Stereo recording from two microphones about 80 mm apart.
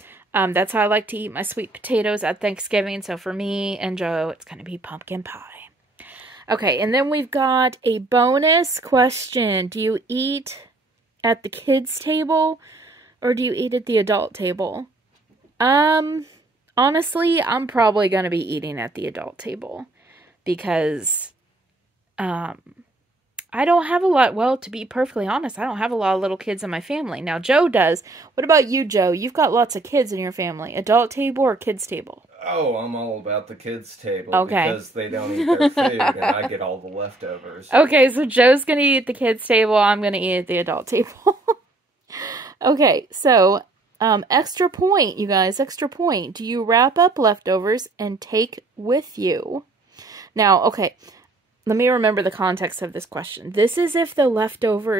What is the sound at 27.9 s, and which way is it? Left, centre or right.
Speech, right.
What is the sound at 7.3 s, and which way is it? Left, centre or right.
Speech, right.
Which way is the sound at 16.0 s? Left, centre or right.
Right.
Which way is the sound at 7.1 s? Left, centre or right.
Right.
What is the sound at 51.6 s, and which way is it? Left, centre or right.
Speech, right.